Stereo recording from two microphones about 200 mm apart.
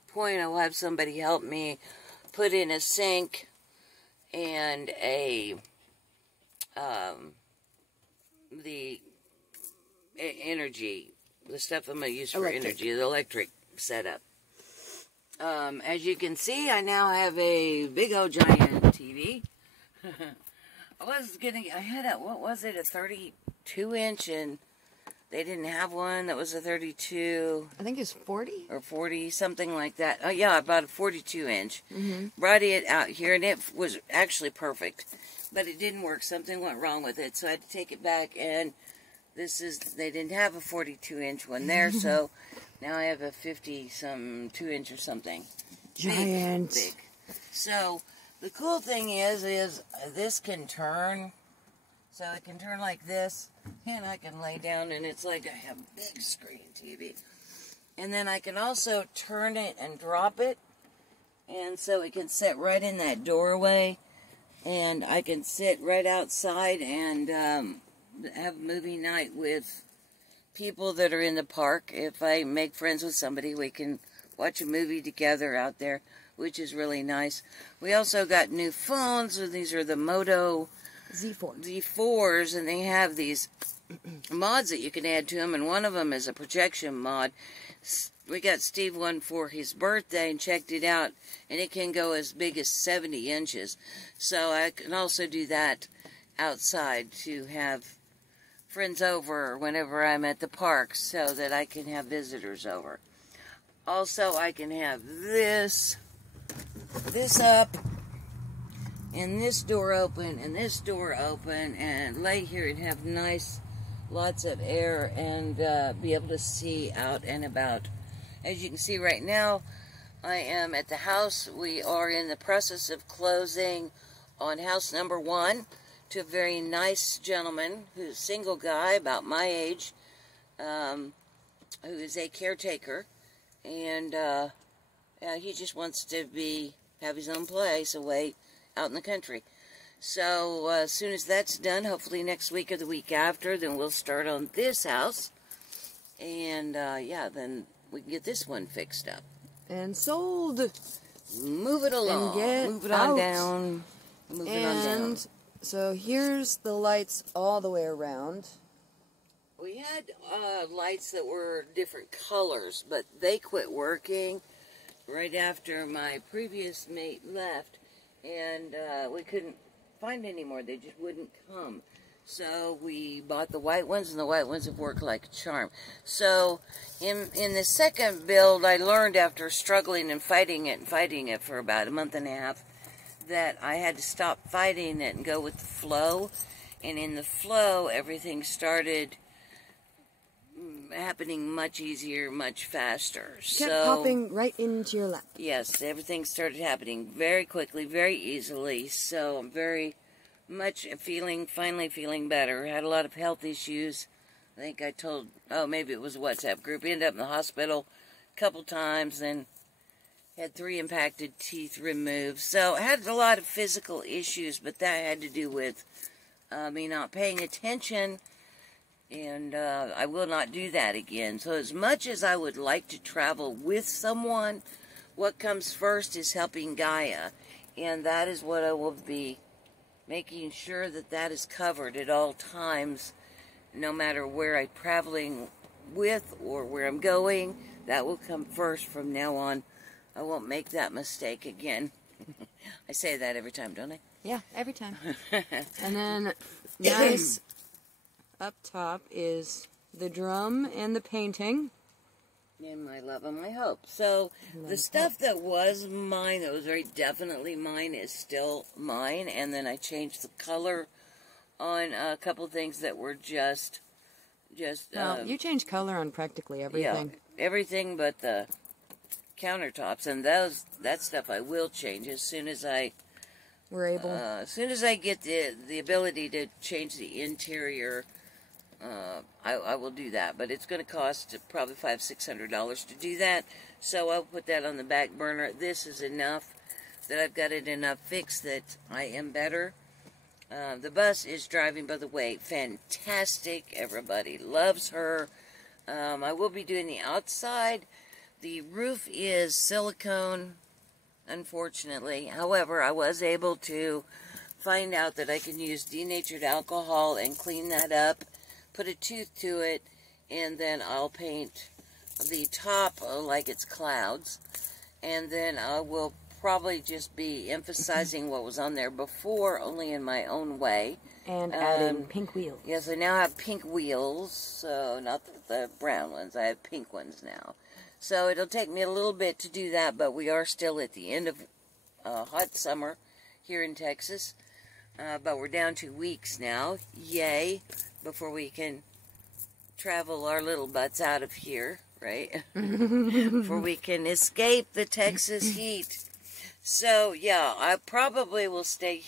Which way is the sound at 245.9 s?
5° right (ahead or behind).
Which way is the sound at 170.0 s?
Centre (ahead or behind).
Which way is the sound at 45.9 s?
10° right (ahead or behind).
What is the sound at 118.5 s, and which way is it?
Speech, 15° left (ahead or behind).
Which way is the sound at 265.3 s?
10° right (ahead or behind).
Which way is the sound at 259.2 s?
5° left (ahead or behind).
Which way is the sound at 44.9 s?
15° left (ahead or behind).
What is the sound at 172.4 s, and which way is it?
Speech, 45° left (ahead or behind).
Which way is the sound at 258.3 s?
35° left (ahead or behind).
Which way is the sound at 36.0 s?
50° left (ahead or behind).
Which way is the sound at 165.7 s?
50° left (ahead or behind).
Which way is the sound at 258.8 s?
15° left (ahead or behind).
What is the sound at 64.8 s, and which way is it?
Speech, 35° left (ahead or behind).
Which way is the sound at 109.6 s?
15° left (ahead or behind).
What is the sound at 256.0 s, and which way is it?
Speech, 35° left (ahead or behind).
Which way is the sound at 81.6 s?
Centre (ahead or behind).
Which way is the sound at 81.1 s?
15° right (ahead or behind).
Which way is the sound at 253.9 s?
35° left (ahead or behind).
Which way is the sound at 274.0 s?
Centre (ahead or behind).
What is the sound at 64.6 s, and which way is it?
Speech, 15° left (ahead or behind).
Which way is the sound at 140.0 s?
Centre (ahead or behind).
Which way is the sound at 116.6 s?
50° left (ahead or behind).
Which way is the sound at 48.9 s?
15° left (ahead or behind).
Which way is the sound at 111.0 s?
45° left (ahead or behind).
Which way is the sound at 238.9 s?
15° left (ahead or behind).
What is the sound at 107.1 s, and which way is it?
Speech, 15° left (ahead or behind).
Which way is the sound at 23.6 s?
Centre (ahead or behind).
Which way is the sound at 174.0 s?
Centre (ahead or behind).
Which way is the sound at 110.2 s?
30° left (ahead or behind).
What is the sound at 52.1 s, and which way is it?
Speech, 15° left (ahead or behind).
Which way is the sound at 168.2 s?
15° left (ahead or behind).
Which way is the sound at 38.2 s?
15° left (ahead or behind).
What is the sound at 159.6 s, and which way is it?
Speech, 35° right (ahead or behind).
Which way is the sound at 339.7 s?
Centre (ahead or behind).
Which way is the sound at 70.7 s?
Centre (ahead or behind).